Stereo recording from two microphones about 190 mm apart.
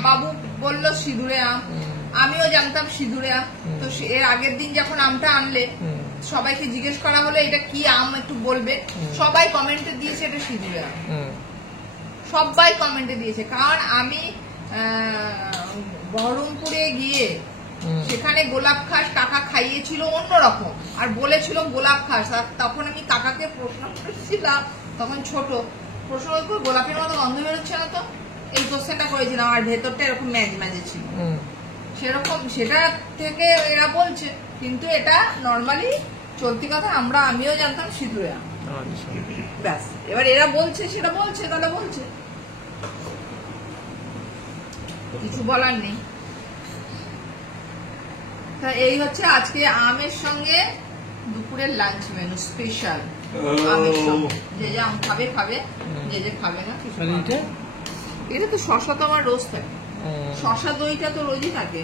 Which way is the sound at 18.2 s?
20° right (ahead or behind).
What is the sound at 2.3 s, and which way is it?
A woman's voice, 15° right (ahead or behind).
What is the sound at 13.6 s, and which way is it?
A woman's voice, 20° right (ahead or behind).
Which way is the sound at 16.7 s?
20° right (ahead or behind).